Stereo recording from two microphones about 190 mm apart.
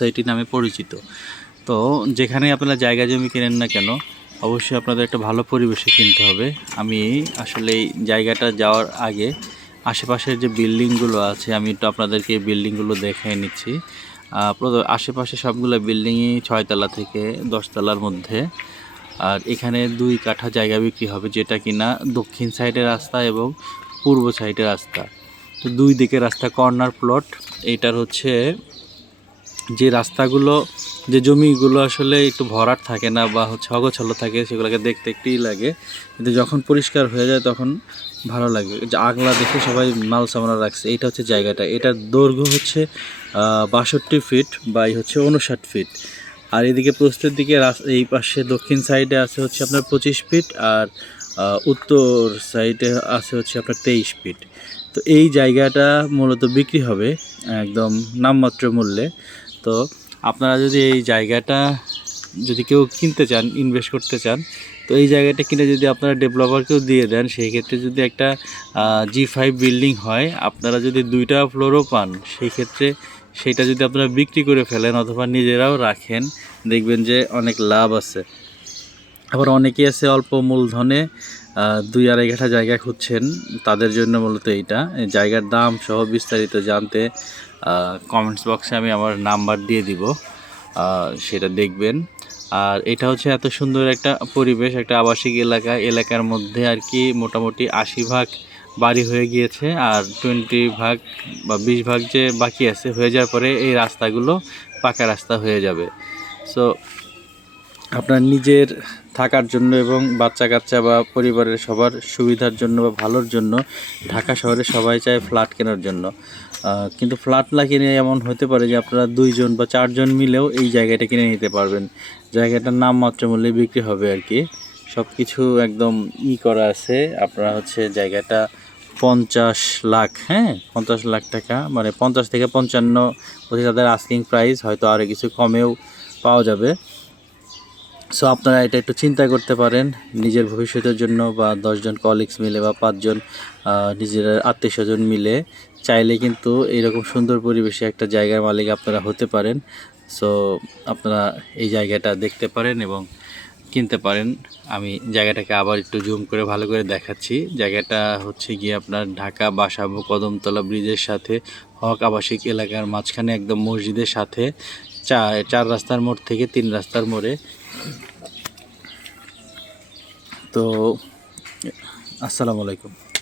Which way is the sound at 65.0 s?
5° right (ahead or behind).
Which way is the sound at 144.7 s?
25° right (ahead or behind).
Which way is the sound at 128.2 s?
15° right (ahead or behind).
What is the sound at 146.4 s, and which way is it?
Speech, 25° right (ahead or behind).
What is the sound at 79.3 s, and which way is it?
Speech, centre (ahead or behind).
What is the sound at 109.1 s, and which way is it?
Speech, 20° right (ahead or behind).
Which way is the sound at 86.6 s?
5° left (ahead or behind).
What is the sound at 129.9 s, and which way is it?
Speech, 20° right (ahead or behind).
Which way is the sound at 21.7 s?
5° right (ahead or behind).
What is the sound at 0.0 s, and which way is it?
A man's voice, centre (ahead or behind).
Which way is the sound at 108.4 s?
5° left (ahead or behind).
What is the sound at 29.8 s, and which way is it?
Speech, 5° right (ahead or behind).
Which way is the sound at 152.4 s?
Centre (ahead or behind).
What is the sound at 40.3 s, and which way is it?
Speech, centre (ahead or behind).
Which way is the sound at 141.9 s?
25° right (ahead or behind).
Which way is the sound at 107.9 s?
Centre (ahead or behind).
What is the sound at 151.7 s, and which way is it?
Speech, 25° right (ahead or behind).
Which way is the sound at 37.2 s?
15° right (ahead or behind).